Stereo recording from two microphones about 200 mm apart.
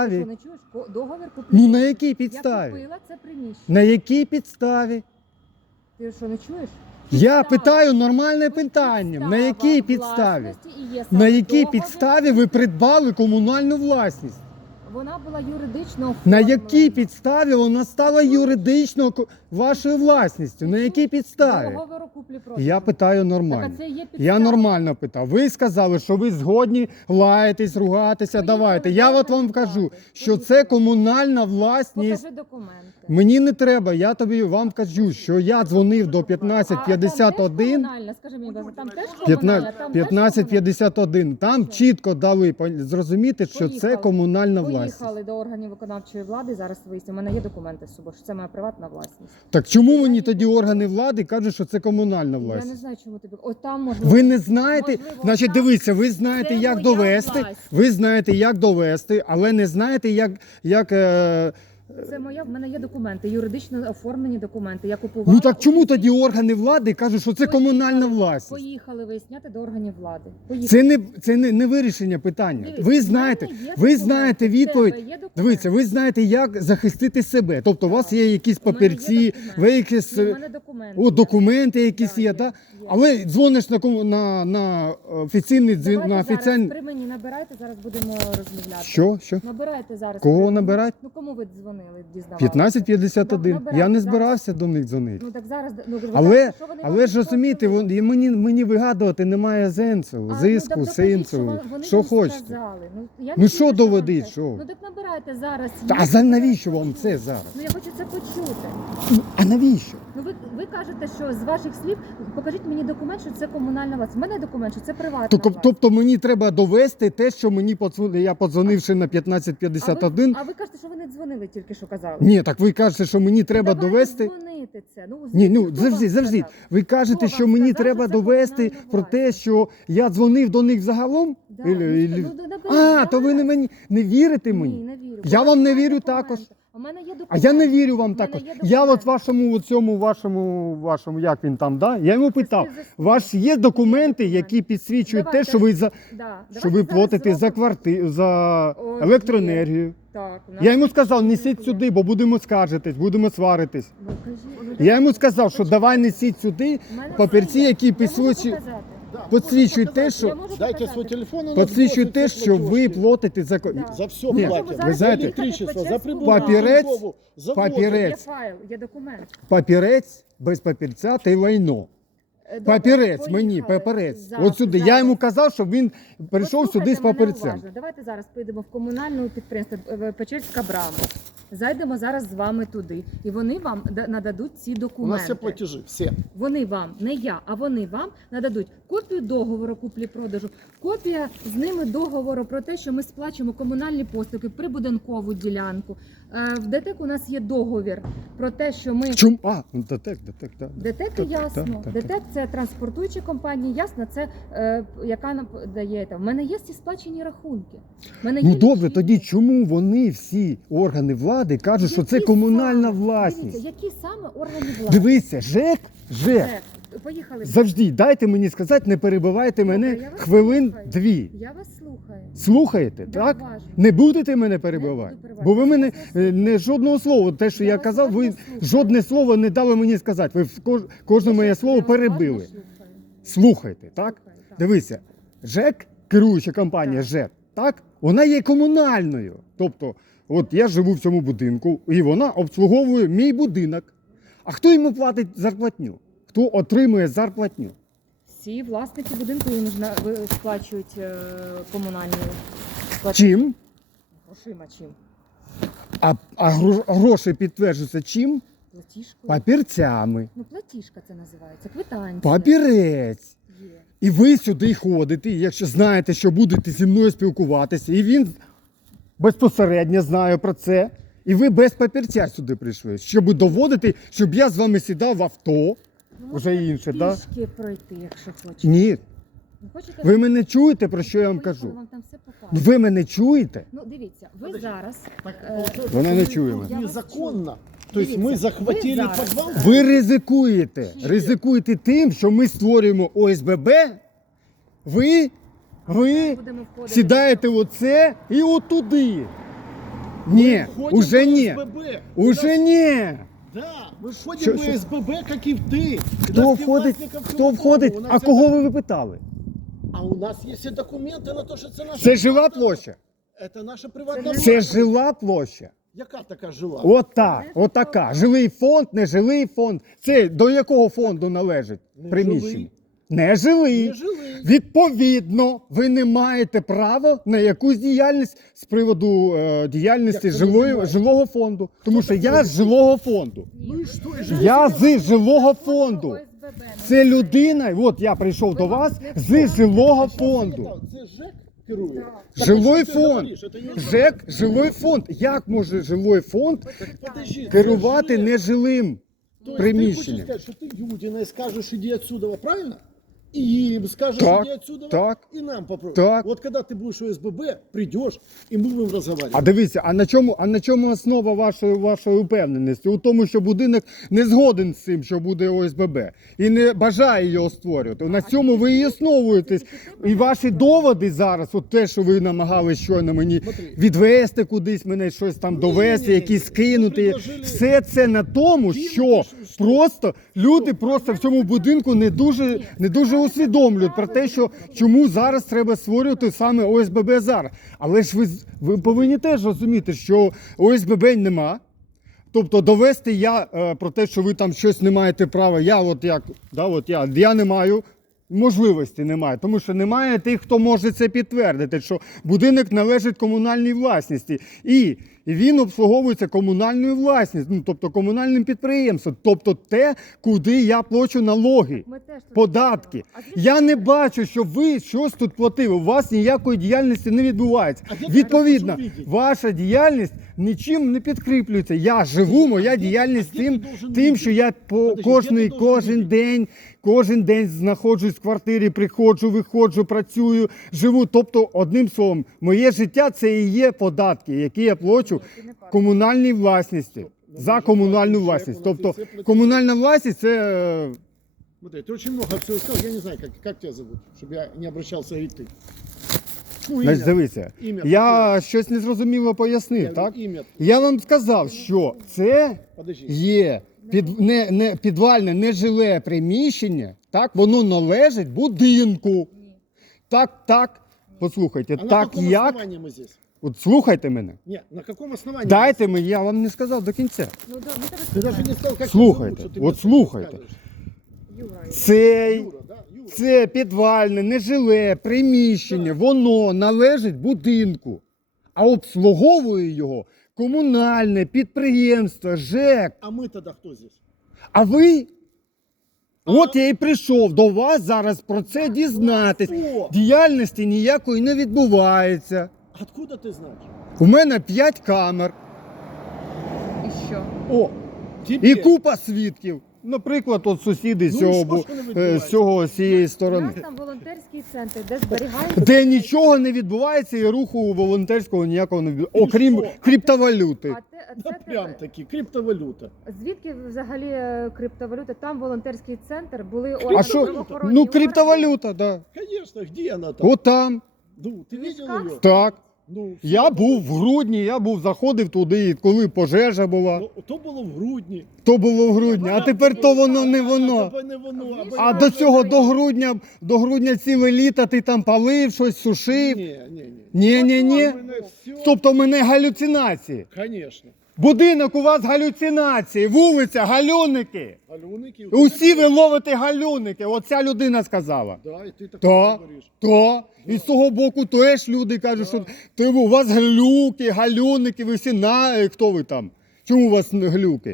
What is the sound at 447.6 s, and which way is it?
Speech, 25° left (ahead or behind).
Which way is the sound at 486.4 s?
45° left (ahead or behind).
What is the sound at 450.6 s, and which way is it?
Speech, 45° left (ahead or behind).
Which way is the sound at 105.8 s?
55° left (ahead or behind).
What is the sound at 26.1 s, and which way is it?
Speech, 35° left (ahead or behind).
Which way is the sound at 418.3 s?
50° left (ahead or behind).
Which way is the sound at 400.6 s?
55° left (ahead or behind).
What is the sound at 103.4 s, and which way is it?
Speech, 55° left (ahead or behind).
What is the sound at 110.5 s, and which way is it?
Speech, 90° left.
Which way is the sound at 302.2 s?
55° left (ahead or behind).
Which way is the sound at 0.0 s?
65° left (ahead or behind).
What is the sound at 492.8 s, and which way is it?
Speech, 30° left (ahead or behind).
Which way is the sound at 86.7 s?
20° left (ahead or behind).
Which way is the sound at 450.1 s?
25° left (ahead or behind).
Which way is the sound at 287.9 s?
25° left (ahead or behind).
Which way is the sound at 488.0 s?
45° left (ahead or behind).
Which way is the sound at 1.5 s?
55° left (ahead or behind).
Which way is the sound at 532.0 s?
55° left (ahead or behind).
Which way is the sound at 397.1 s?
50° left (ahead or behind).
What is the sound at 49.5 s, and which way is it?
Speech, 60° left (ahead or behind).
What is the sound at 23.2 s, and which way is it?
Speech, 55° left (ahead or behind).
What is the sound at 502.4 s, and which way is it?
Speech, 35° left (ahead or behind).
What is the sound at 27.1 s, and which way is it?
Speech, 55° left (ahead or behind).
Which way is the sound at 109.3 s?
45° left (ahead or behind).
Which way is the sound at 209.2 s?
45° left (ahead or behind).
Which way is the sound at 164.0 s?
35° left (ahead or behind).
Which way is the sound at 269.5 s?
45° left (ahead or behind).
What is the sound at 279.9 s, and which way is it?
Speech, 60° left (ahead or behind).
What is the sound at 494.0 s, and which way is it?
A man's voice, 60° left (ahead or behind).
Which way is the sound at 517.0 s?
45° left (ahead or behind).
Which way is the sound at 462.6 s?
30° left (ahead or behind).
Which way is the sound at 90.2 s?
55° left (ahead or behind).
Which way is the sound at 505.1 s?
60° left (ahead or behind).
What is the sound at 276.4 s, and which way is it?
Speech, 45° left (ahead or behind).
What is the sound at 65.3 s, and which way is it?
Speech, 50° left (ahead or behind).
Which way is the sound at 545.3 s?
50° left (ahead or behind).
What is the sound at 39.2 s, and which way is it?
Speech, 60° left (ahead or behind).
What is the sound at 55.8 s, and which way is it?
Speech, 55° left (ahead or behind).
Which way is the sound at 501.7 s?
60° left (ahead or behind).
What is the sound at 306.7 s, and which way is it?
Speech, 60° left (ahead or behind).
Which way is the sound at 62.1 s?
15° left (ahead or behind).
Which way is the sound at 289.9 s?
55° left (ahead or behind).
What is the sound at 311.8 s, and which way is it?
Speech, 50° left (ahead or behind).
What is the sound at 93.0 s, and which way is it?
Speech, 60° left (ahead or behind).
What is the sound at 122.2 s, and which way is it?
Speech, 55° left (ahead or behind).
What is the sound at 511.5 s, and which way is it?
Speech, 30° left (ahead or behind).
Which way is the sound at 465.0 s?
25° left (ahead or behind).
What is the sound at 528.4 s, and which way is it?
A man's voice, 55° left (ahead or behind).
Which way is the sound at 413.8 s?
35° left (ahead or behind).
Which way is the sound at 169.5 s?
60° left (ahead or behind).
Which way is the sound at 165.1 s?
30° left (ahead or behind).